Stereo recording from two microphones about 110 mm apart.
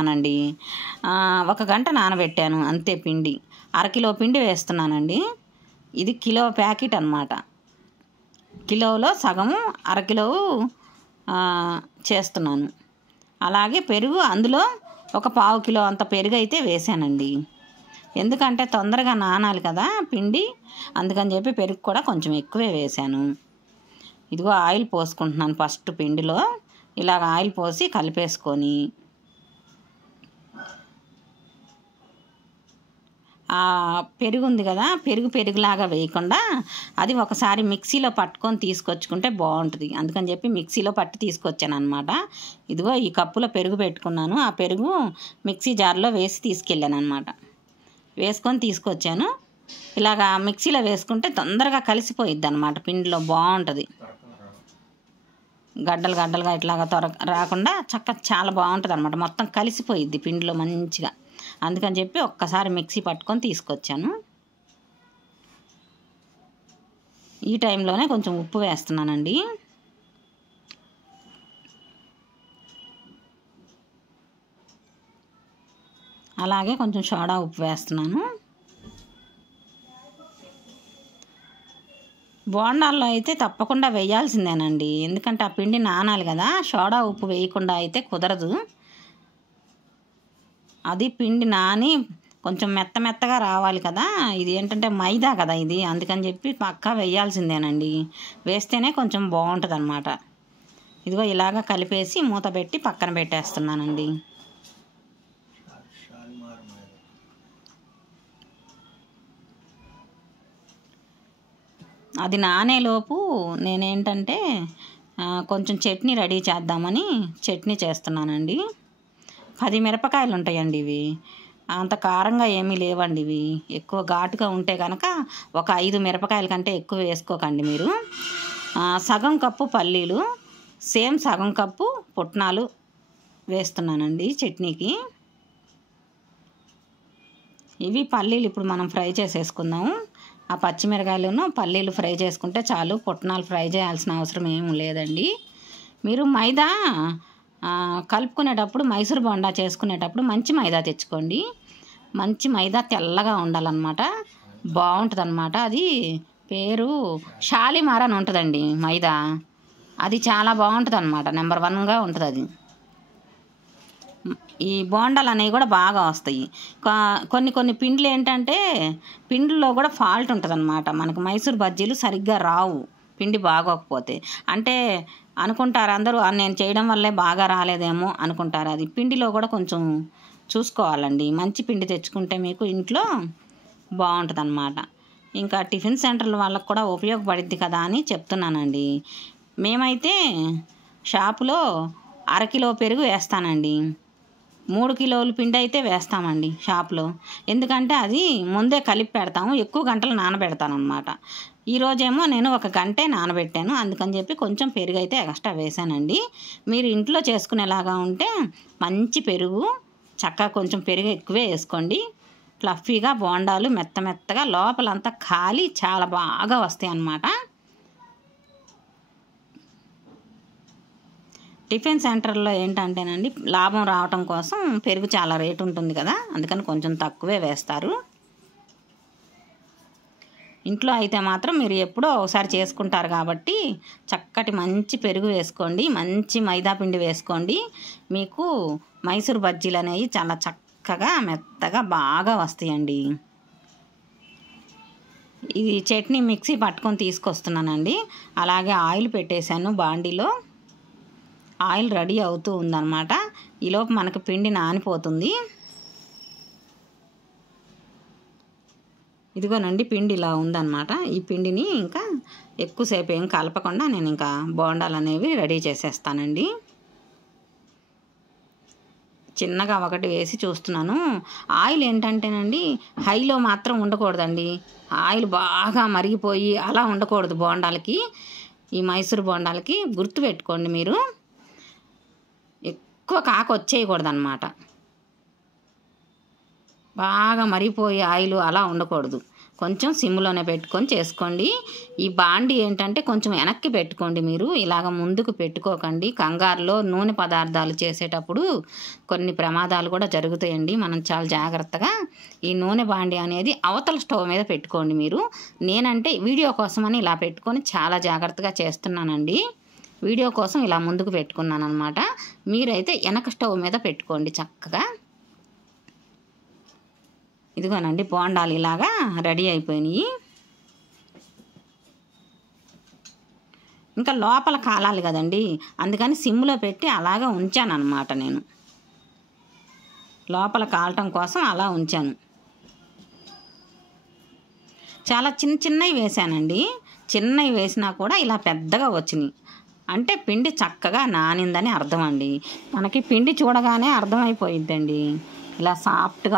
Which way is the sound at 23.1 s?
10° right (ahead or behind).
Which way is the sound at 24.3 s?
25° right (ahead or behind).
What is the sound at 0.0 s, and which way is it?
A woman's voice, 20° right (ahead or behind).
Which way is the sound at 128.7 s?
15° right (ahead or behind).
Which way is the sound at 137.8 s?
20° right (ahead or behind).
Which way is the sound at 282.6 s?
20° right (ahead or behind).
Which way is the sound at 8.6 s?
20° right (ahead or behind).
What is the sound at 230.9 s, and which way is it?
Speech, 20° right (ahead or behind).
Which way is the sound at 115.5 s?
15° right (ahead or behind).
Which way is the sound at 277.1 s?
20° right (ahead or behind).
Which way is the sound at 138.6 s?
15° right (ahead or behind).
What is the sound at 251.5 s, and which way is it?
Speech, 20° right (ahead or behind).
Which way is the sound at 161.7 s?
15° right (ahead or behind).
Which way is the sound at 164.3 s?
20° right (ahead or behind).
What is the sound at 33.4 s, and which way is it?
Speech, 20° right (ahead or behind).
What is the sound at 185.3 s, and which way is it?
A woman's voice, 15° right (ahead or behind).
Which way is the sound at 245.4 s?
20° right (ahead or behind).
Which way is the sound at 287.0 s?
20° right (ahead or behind).